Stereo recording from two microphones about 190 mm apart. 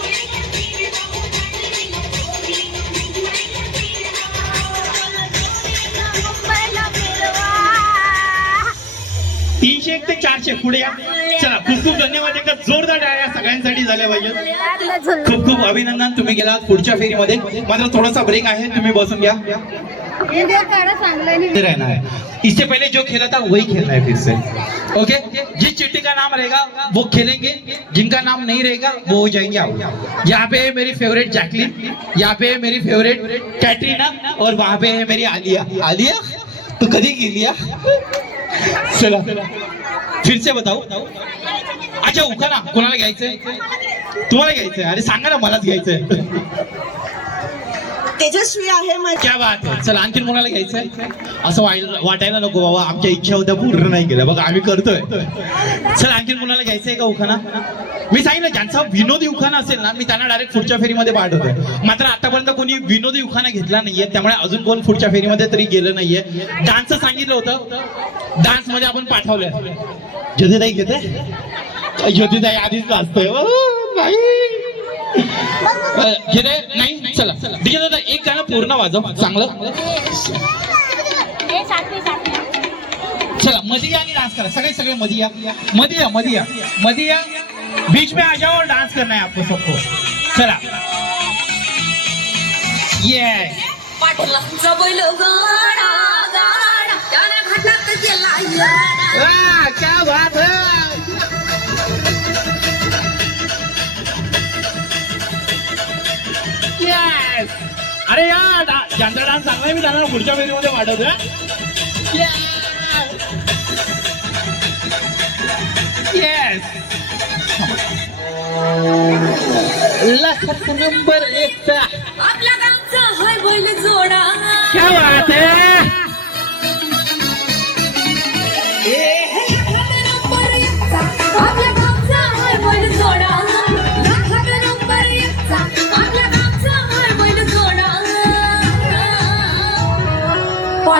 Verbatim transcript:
तीनशे एक ते चारशे पुढे या. चला खूप खूप धन्यवाद. एका जोरदार टाळ्या सगळ्यांसाठी झाल्या पाहिजे. खूप खूप अभिनंदन. तुम्ही गेलात पुढच्या फेरीमध्ये. मात्र थोडासा ब्रेक आहे, तुम्ही बसून घ्या. रहना है. इससे पहले जो खेला था वही खेलना है फिर से. ओके, जिस चिट्ठी का नाम रहेगा वो खेलेंगे, जिनका नाम नहीं रहेगा वो हो जाएंगे आउट. यहाँ पे है मेरी फेवरेट जैकलिन, यहाँ पे है मेरी फेवरेट कैटरीना और वहाँ पे है मेरी आलिया. आलिया तो कधी गेलिया. चला फिर से बताओ. अच्छा उखा ना, कोणाला घ्यायचंय? तुम्हाला घ्यायचंय? अरे सांगा ना, मलाच घ्यायचंय. तेजस्वी आहे. क्या बात आहे. चला आणखीन कोणाला घ्यायचंय? असं वाटायला नको बाबा, आमच्या इच्छा होत्या पूर्ण नाही केल्या बघा, आम्ही करतोय. चला आणखीन कोणाला घ्यायचंय का उखाणा? मी सांगितलं ज्यांचा विनोदी उखाणा असेल ना, मी त्यांना डायरेक्ट पुढच्या फेरीमध्ये पाठवतोय. मात्र आतापर्यंत कोणी विनोदी उखाणा घेतला नाहीये, त्यामुळे अजून कोण पुढच्या फेरीमध्ये तरी गेलं नाहीये. डान्स सांगितलं होतं, डान्स मध्ये आपण पाठवलंय. ज्योतिताई घेते. ज्योतिताई आधीच नाचतोय. घेते नाही. चला ठीक आहे दादा, एक गाणं पूर्ण वाजव चांगलं. चला मध्ये आणि डान्स करा. सगळे सगळे मध्ये या, मध्ये या, मध्ये या, मध्ये या. बीच में आ जाओ और डांस करना है आपको सबको. चला ये पाटलांचा बैल गाडा गाडा त्याने घाटात गेला या. क्या बात है. यस. अरे यार ज्यांचा डान्स चांगला मी त्यांना पुढच्या फेरीमध्ये वाढवतो. येस. लखत नंबर एक चा आपल्या गावचा हाय बैल जोडा. क्या बात है. नंबर एक चा आपल्या गावचा हाय बैल जोडा. लखत नंबर एक चा आपल्या गावचा हाय बैल जोडा.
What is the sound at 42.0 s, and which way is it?
A man's voice, 35° left (ahead or behind).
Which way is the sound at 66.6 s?
45° left (ahead or behind).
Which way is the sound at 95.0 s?
45° left (ahead or behind).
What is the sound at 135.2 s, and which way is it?
Music, 60° left (ahead or behind).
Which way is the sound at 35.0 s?
45° left (ahead or behind).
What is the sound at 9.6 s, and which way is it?
Speech, 40° left (ahead or behind).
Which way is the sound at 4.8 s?
40° left (ahead or behind).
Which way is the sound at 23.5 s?
60° left (ahead or behind).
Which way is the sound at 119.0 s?
55° left (ahead or behind).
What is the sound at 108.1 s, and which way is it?
Speech, 45° left (ahead or behind).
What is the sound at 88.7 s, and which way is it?
A man's voice, 50° left (ahead or behind).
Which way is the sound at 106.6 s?
40° left (ahead or behind).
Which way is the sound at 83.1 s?
25° left (ahead or behind).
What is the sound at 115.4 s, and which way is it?
Music, 60° left (ahead or behind).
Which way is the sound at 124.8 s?
45° left (ahead or behind).